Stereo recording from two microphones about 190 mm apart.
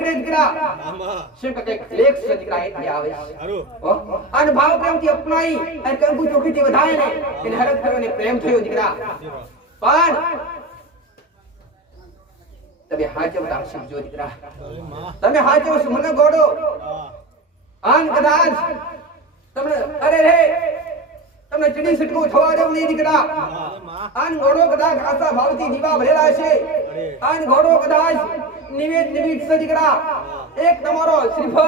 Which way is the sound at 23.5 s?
30° right (ahead or behind).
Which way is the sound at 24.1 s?
10° left (ahead or behind).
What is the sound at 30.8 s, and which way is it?
A man's voice, 5° left (ahead or behind).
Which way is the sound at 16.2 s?
Centre (ahead or behind).